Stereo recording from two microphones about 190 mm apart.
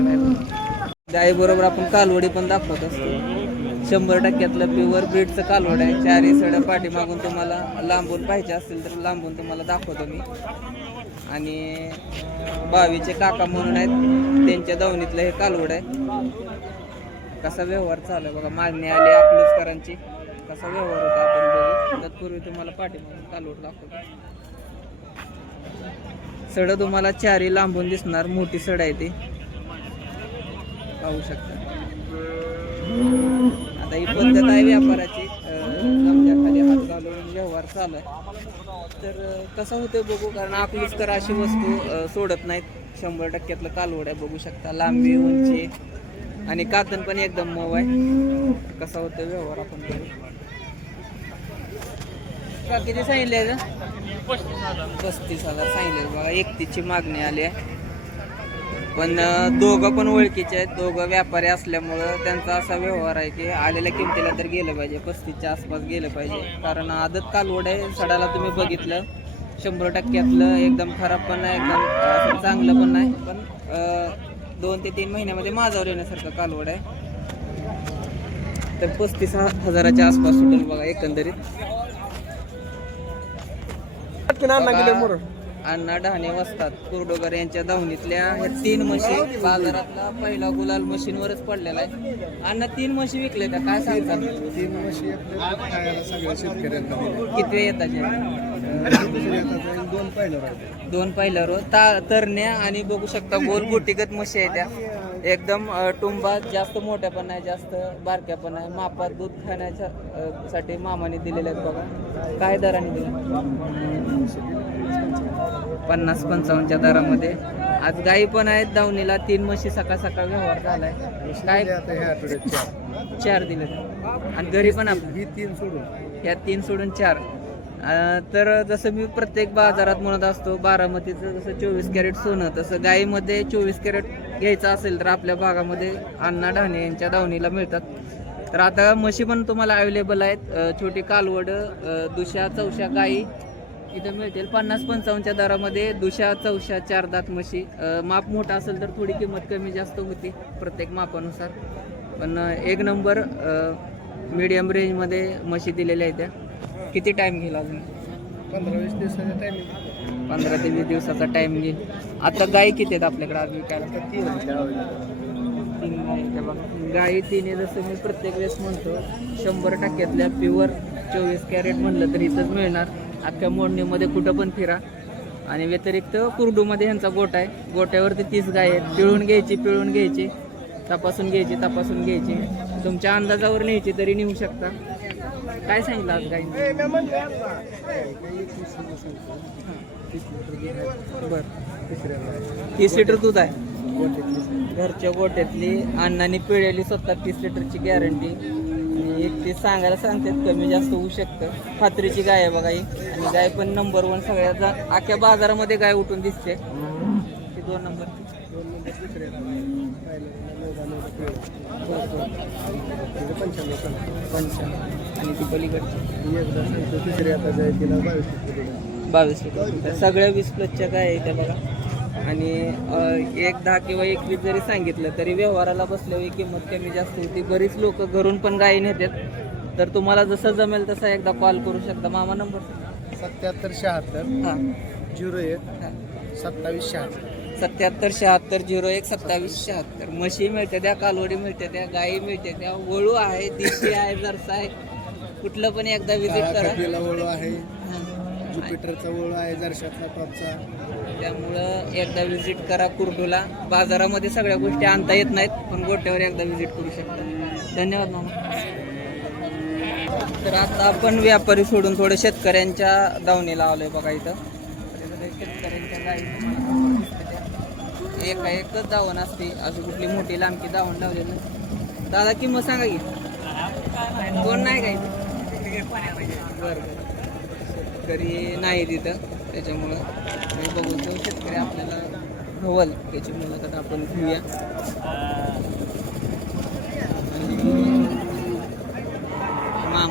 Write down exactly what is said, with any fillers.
गाई बरोबर आपण कालवडी पण दाखवत असतो. शंभर टक्क्यातलं प्युअर ब्रीडचं कालवड आहे. चारही सड पाठीमागून तुम्हाला लांबून पाहिजे असेल तर लांबून तुम्हाला दाखवतो मी. आणि बावीचे काका म्हणून आहेत, त्यांच्या दावणीतलं हे कालवड आहे. कसा व्यवहार चालू आहे बघा. मागणी आली अकलूजकरांची. कसा व्यवहार होता आपण बघू. तत्पूर्वी तुम्हाला पाठीमागून कालवड दाखवतो. सड तुम्हाला चारही लांबून दिसणार. मोठी सड आहे ती पाहू शकता. आता ही पद्धत आहे व्यापाराची. खाली हात घालून व्यवहार चालू आहे. तर कसं होतं बघू. कारण अकलूजकर अशी वस्तू सोडत नाहीत. शंभर टक्क्यातलं कालवड आहे बघू शकता. लांबी उंची आणि कातन पण एकदम मऊ आहे. कसा होतं व्यवहार आपण बघू. का किती सांगितले का? पस्तीस हजार सांगितले बघा. एकतीसची मागणी आली आहे. पण दोघं पण ओळखीचे आहेत. दोघं व्यापारी असल्यामुळं त्यांचा असा व्यवहार आहे की आलेल्या किमतीला तर गेलं पाहिजे. पस्तीसच्या आसपास गेलं पाहिजे. कारण आदत कालवड आहे. सडाला तुम्ही बघितलं शंभर टक्क्यातलं एकदम खराब पण नाही, एकदम असं चांगलं पण नाही. पण दोन ते तीन महिन्यामध्ये माझ्यावर येण्यासारखं कालवड आहे. तर पस्तीस हजाराच्या आसपास सुटेल बघा एकंदरीत. अण्णा डहाणे वस्तात कुर्डोगर यांच्या दावणीतल्या ह्या तीन म्हशी बाजारातला पहिला गुलाल मशीनवरच पडलेला आहे. अण्णा तीन म्हशी विकले त्या काय सांगतात? तीन म्हशी सगळ्या शेतकऱ्यांना किती येतात? दोन पहिल्यावर दोन पहिल्यावर तरण्या आणि बघू शकता गोल गोटीगत म्हशी आहे त्या. एकदम टुंबात, जास्त मोठ्या पण नाही जास्त बारक्या पण नाही. मापात दूध खाण्याच्या साठी मामाने दिलेले आहेत बघा. काय दराने दिले? पन्नास पंचावन्नच्या दरामध्ये. आज गाई पण आहेत दावणीला. तीन म्हशी सकाळ सकाळ व्यवहार झालाय. काय चार दिले आणि घरी पण ही तीन सोडून ह्या तीन सोडून चार. तर जसं मी प्रत्येक बाजारात म्हणत असतो, बारामतीचं जसं चोवीस कॅरेट सोनं, तसं गाईमध्ये चोवीस कॅरेट घ्यायचं असेल तर आपल्या भागामध्ये अण्णा डहाणे यांच्या दावणीला मिळतात. तर आता म्हशी पण तुम्हाला अवेलेबल आहेत. छोटी कालवड, दुशा चौशा गाई इथं मिळतील पन्नास पंचावन्नच्या दरामध्ये. दुशा चौशा चार दात म्हशी. माप मोठा असेल तर थोडी किंमत कमी जास्त होती प्रत्येक मापानुसार. पण एक नंबर मीडियम रेंजमध्ये म्हशी दिलेल्या आहेत त्या. किती टाईम घेईल अजून? पंधरा वीस दिवसाचा टाईम. पंधरा ते वीस दिवसाचा टाईम घेईल. आता गाई किती आहेत आपल्याकडे आज विकायला? तीन तीन गाई. बघा गाई तिने जसं मी प्रत्येक वेळेस म्हणतो शंभर टक्क्यातल्या प्युअर चोवीस कॅरेट म्हणलं तर इथंच मिळणार. अख्ख्या मोडणीमध्ये कुठं पण फिरा. आणि व्यतिरिक्त कुर्डूमध्ये ह्यांचा गोठा आहे. गोट्यावरती तीस गाय आहेत. पिळून घ्यायची पिळून घ्यायची तपासून घ्यायची तपासून घ्यायची. तुमच्या अंदाजावर न्यायची तरी नेऊ शकता. काय सांगितलं आज गाई? बरं तीस लिटर दूध आहे घरच्या गोट्यातली. अण्णांनी पिळलेली स्वतः तीस लिटरची गॅरंटी. ते सांगायला सांगतात कमी जास्त होऊ शकतं. खात्रीची गाय आहे बघा ही. आणि गाय पण नंबर वन सगळ्यात. अख्ख्या बाजारामध्ये गाय उठून दिसते. ती दोन नंबर पंच्याण्णव. आणि ती पलीकडची बावीस लिटर. सगळ्या वीस प्लसच्या गाय आहे त्या बघा. आणि एक दहा किंवा एकवीस जरी सांगितलं तरी व्यवहाराला बसल्यावर किंमत कमी जास्त होती. बरीच लोक घरून पण गाई नेतात. तर तुम्हाला जसं जमेल तसा एकदा कॉल करू शकता. मामा नंबर सत्याहत्तर शहात्तर हां झिरो एक सत्तावीस शहात्तर. सत्याहत्तर शहात्तर झिरो एक सत्तावीस शहात्तर. म्हशी मिळते त्या, कालवडी मिळते त्या, गाई मिळते त्या, वळू आहे, देशी आहे, जर्सा आहे. कुठलं पण एकदा विजिट करा. वळू आहे, ज्युपिटरचा वळू आहे, जर्शातला टॉपचा. त्यामुळं एकदा विजिट करा कुर्डूला. बाजारामध्ये सगळ्या गोष्टी आणता येत नाहीत, पण गोट्यावर एकदा विजिट करू शकता. धन्यवाद मामा. तर आता आपण व्यापारी सोडून थोडं शेतकऱ्यांच्या दावणीला आलोय बघा. इथं शेतकऱ्यांच्या गाई एका एकच दावण असते, अशी कुठली मोठी लांबकी दावण लावलेली. दादा किंमत सांगा की. कोण नाही काय? बरं शेतकरी नाही तिथं, त्याच्यामुळं बघू तो शेतकरी आपल्याला हवल त्याची मुलाखत आपण घेऊया.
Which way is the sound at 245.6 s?
50° left (ahead or behind).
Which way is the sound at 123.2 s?
65° left (ahead or behind).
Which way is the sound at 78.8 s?
50° left (ahead or behind).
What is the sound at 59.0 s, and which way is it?
Speech, 35° left (ahead or behind).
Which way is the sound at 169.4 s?
50° right (ahead or behind).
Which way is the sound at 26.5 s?
60° left (ahead or behind).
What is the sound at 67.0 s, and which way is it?
A man's voice, 40° left (ahead or behind).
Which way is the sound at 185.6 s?
55° right (ahead or behind).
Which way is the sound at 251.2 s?
60° left (ahead or behind).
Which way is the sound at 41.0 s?
35° left (ahead or behind).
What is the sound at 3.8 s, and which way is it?
A man's voice, 40° left (ahead or behind).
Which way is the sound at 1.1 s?
30° left (ahead or behind).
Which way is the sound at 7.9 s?
50° left (ahead or behind).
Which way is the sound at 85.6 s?
55° left (ahead or behind).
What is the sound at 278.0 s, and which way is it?
Speech, 55° left (ahead or behind).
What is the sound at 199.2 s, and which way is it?
Speech, 55° right (ahead or behind).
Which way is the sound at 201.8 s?
50° right (ahead or behind).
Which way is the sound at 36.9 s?
45° left (ahead or behind).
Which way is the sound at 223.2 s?
60° right (ahead or behind).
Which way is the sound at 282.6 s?
60° left (ahead or behind).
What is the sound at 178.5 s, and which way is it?
Speech, 55° right (ahead or behind).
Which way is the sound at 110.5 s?
30° left (ahead or behind).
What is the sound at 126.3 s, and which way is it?
Speech, 60° left (ahead or behind).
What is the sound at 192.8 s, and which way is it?
Speech, 60° right (ahead or behind).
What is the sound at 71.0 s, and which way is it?
A man's voice, 40° left (ahead or behind).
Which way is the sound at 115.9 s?
60° left (ahead or behind).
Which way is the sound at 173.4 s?
40° right (ahead or behind).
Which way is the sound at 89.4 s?
55° left (ahead or behind).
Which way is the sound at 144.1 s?
65° left (ahead or behind).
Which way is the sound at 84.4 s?
20° right (ahead or behind).